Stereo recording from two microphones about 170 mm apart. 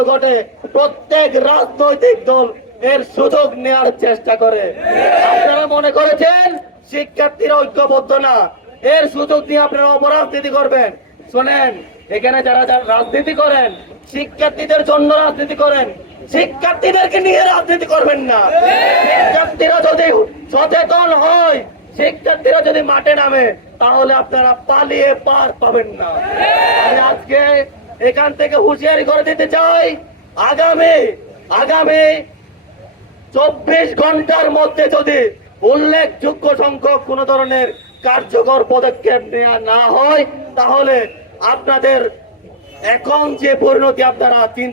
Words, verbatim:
ঘটে প্রত্যেক রাজনৈতিক দল এর সুযোগ নেওয়ার চেষ্টা করে। আপনারা মনে করেছেন শিক্ষার্থীরা ঐক্যবদ্ধ না, এর সুযোগ নিয়ে আপনারা অপরাজনীতি করবেন। শোনেন, এখানে যারা যারা রাজনীতি করেন শিক্ষার্থীদের জন্য রাজনীতি করেন, শিক্ষার্থীদেরকে নিয়ে রাজনীতি করবেন না। শিক্ষার্থীরা যদি সচেতন হয়, শিক্ষার্থীরা যদি মাঠে নামে, তাহলে আপনারা পালিয়ে পার পাবেন না। আমি আজকে এখান থেকে হুঁশিয়ারি করে দিতে চাই, আগামী আগামী চব্বিশ ঘন্টার মধ্যে যদি উল্লেখযোগ্য সংখ্যক কোন ধরনের কার্যকর পদক্ষেপ নেওয়া না হয়, তাহলে আপনাদের এখন যে পরিণতি আপনারা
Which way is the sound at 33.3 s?
50° left (ahead or behind).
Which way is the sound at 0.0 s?
50° left (ahead or behind).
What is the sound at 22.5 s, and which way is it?
A man's voice, 60° left (ahead or behind).